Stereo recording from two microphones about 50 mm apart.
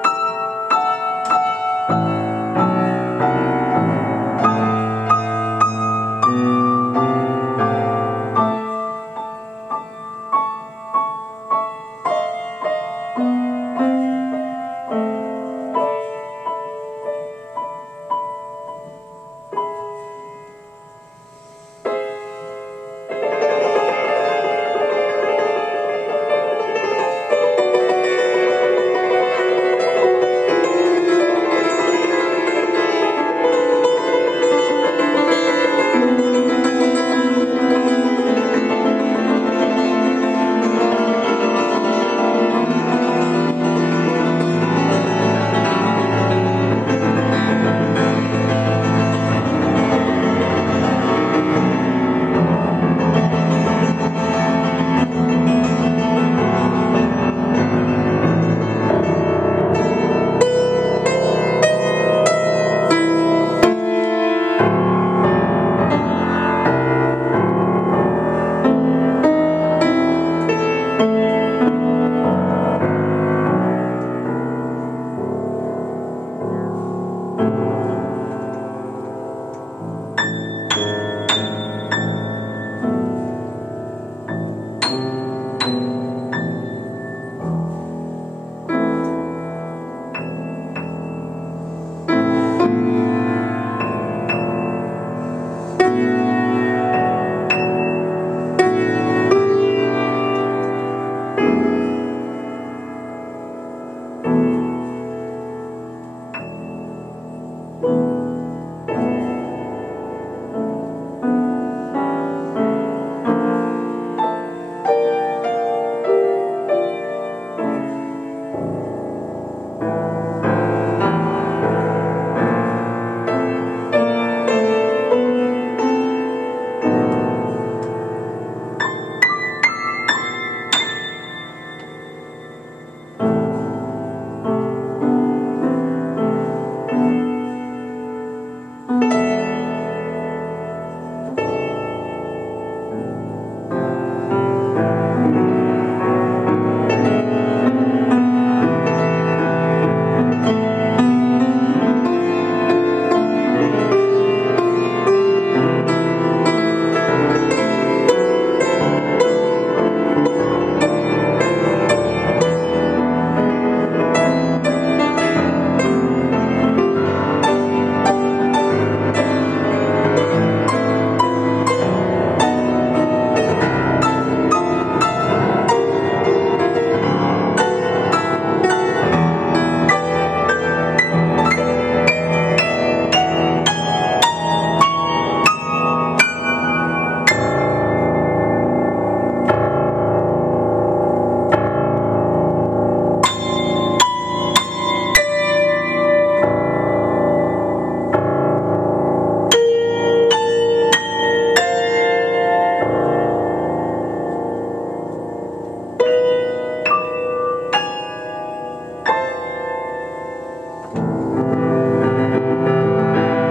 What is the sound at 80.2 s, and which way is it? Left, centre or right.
Music, left.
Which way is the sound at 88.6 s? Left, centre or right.
Left.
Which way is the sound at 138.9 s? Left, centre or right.
Left.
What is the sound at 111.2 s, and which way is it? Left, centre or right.
Music, left.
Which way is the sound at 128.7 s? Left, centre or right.
Left.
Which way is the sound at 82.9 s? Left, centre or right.
Centre.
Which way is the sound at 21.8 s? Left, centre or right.
Left.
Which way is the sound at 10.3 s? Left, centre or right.
Left.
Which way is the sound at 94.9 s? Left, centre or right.
Left.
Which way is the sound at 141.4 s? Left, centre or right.
Left.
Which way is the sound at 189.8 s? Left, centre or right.
Left.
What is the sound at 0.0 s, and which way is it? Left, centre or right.
Music, left.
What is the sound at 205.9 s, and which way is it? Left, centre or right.
Music, left.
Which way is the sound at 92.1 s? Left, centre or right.
Left.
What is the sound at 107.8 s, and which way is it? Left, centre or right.
Music, left.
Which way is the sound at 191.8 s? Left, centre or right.
Left.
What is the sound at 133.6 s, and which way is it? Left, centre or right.
Music, left.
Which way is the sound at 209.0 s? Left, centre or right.
Centre.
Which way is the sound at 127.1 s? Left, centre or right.
Left.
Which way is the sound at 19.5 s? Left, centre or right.
Left.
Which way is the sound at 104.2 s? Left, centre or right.
Left.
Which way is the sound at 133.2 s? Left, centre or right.
Left.